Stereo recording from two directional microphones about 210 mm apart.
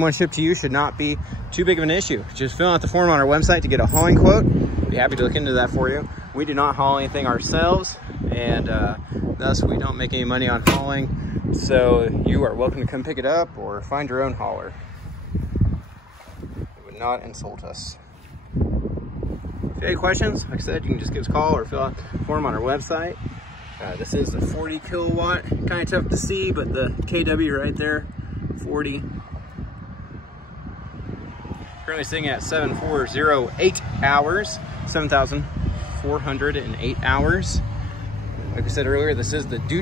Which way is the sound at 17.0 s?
10° right (ahead or behind).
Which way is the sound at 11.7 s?
5° right (ahead or behind).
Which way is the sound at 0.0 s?
15° right (ahead or behind).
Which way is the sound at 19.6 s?
45° right (ahead or behind).